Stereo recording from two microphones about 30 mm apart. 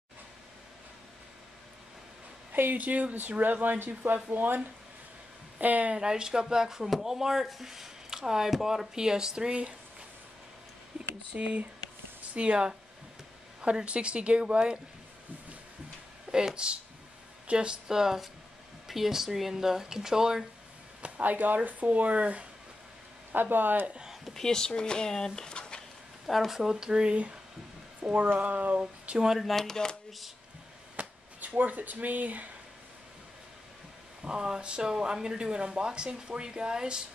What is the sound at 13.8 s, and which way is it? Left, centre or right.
Speech, right.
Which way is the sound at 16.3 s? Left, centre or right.
Right.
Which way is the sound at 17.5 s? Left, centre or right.
Right.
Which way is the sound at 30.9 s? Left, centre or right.
Right.